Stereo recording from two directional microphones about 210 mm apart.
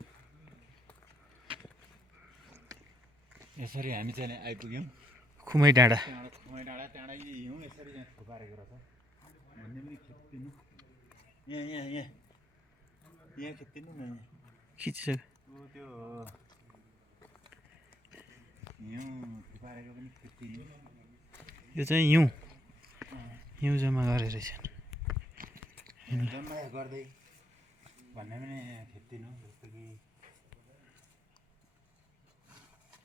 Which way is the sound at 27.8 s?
30° right (ahead or behind).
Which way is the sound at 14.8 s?
5° right (ahead or behind).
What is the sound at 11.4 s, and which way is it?
Speech, 25° left (ahead or behind).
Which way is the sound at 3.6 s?
45° right (ahead or behind).